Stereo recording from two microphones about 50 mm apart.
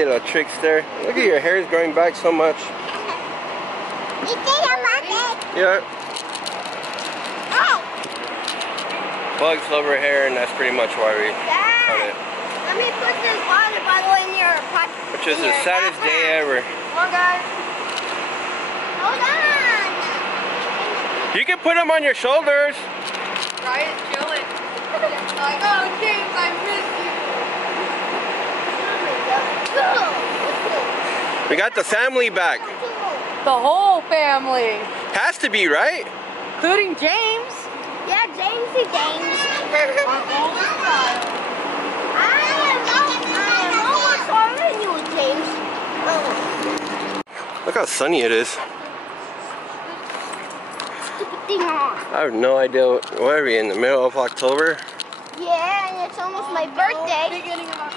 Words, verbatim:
Little trickster. Look at your hair is growing back so much. Yeah. Bugs love her hair, and that's pretty much why we cut it. Let me put this water bottle in your pocket. Which is the saddest day ever. Come on, guys. Hold on. You can put them on your shoulders. Right, chilling. Like, oh, James, I miss you. We got the family back. The whole family. Has to be, right? Including James. Yeah, James is James. Look how sunny it is. I have no idea. What are we in the middle of October? Yeah, and it's almost my birthday.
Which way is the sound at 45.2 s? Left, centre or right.
Left.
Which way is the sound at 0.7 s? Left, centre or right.
Centre.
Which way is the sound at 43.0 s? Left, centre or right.
Right.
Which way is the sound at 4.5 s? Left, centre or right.
Right.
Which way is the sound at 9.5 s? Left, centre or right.
Centre.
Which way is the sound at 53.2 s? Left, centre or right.
Centre.